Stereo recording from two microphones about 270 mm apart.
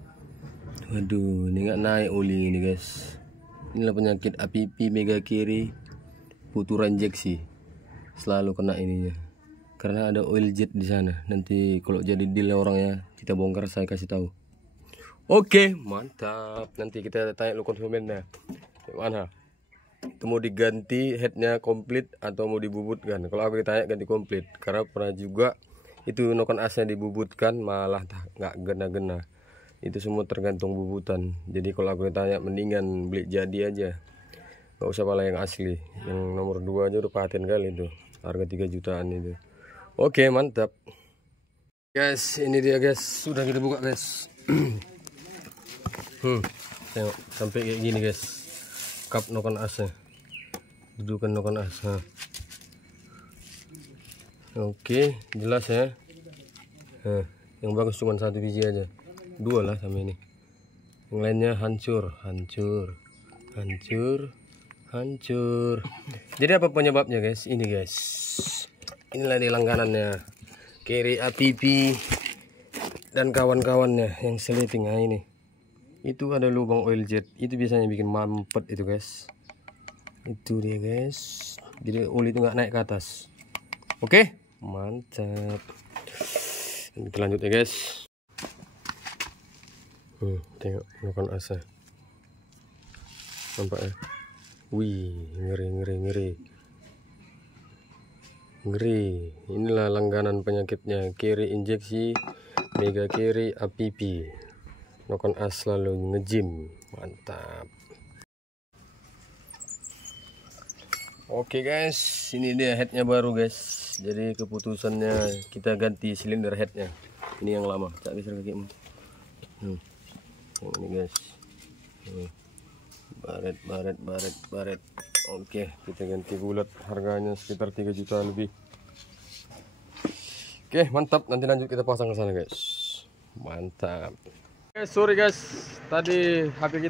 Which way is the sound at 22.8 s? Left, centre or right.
Centre.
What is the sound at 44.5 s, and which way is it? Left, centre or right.
Speech, centre.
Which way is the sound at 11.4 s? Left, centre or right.
Centre.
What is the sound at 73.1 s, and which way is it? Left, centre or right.
Speech, centre.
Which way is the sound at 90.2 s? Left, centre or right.
Centre.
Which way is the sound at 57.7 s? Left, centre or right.
Centre.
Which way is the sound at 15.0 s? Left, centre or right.
Centre.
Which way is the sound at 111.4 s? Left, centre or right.
Centre.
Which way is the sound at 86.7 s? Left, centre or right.
Centre.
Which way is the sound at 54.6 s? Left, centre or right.
Centre.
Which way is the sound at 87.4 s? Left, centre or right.
Centre.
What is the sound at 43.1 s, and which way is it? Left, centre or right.
Speech, centre.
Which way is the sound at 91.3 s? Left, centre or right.
Centre.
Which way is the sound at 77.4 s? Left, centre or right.
Centre.